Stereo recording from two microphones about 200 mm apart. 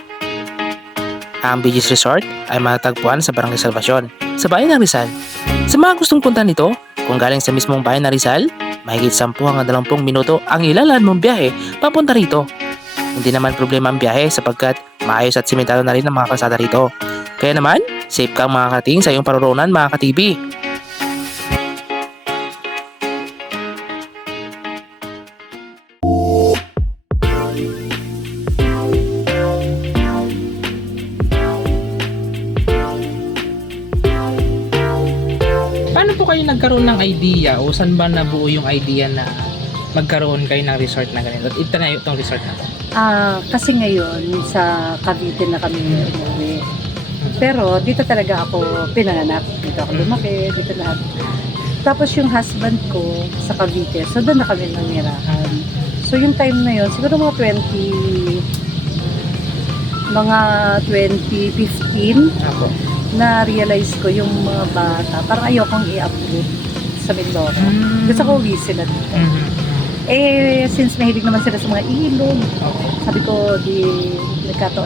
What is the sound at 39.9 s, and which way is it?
Speech, 60° left (ahead or behind).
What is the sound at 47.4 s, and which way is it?
Speech, 10° right (ahead or behind).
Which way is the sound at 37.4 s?
55° left (ahead or behind).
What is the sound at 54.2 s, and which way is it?
Speech, 10° right (ahead or behind).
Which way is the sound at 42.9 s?
10° right (ahead or behind).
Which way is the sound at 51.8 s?
10° right (ahead or behind).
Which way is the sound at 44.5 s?
10° right (ahead or behind).